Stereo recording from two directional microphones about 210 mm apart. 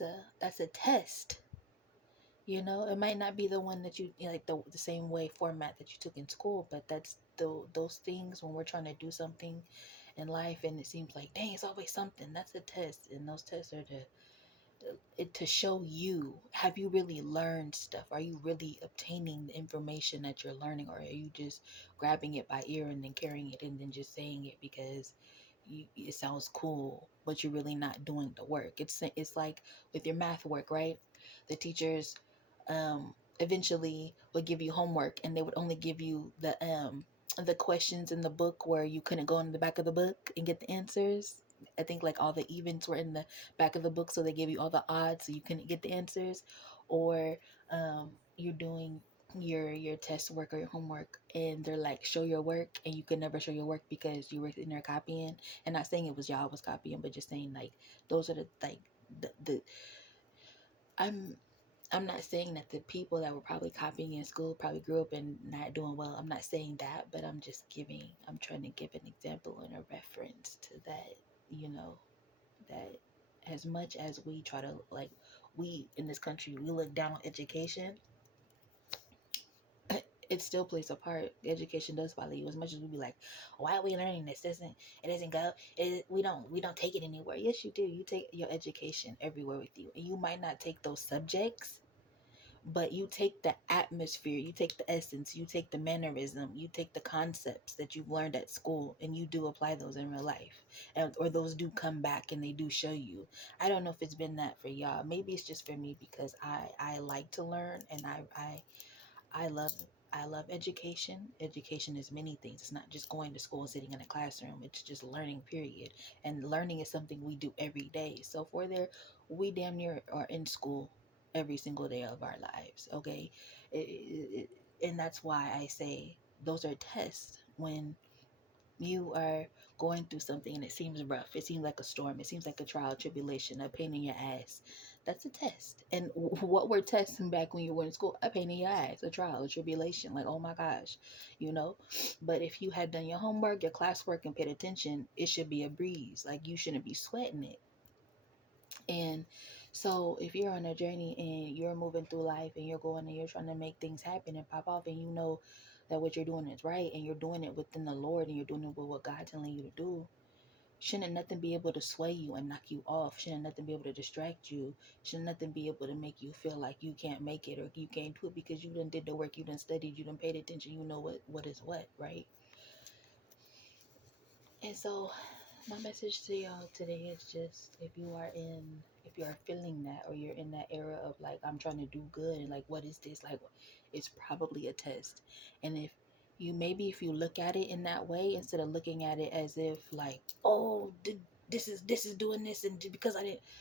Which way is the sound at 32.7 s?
50° left (ahead or behind).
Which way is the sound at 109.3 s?
50° left (ahead or behind).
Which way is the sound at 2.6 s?
60° left (ahead or behind).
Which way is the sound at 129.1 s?
50° left (ahead or behind).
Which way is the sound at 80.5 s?
65° left (ahead or behind).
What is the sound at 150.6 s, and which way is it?
Speech, 55° left (ahead or behind).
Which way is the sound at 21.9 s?
60° left (ahead or behind).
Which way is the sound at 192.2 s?
50° left (ahead or behind).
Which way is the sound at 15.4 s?
55° left (ahead or behind).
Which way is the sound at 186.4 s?
50° left (ahead or behind).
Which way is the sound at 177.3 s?
45° left (ahead or behind).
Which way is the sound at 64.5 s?
55° left (ahead or behind).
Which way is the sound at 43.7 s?
65° left (ahead or behind).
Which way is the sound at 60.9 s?
60° left (ahead or behind).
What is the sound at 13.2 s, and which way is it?
Speech, 60° left (ahead or behind).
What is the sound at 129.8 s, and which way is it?
Speech, 60° left (ahead or behind).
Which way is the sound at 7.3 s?
50° left (ahead or behind).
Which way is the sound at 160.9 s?
50° left (ahead or behind).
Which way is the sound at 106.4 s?
50° left (ahead or behind).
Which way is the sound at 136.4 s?
60° left (ahead or behind).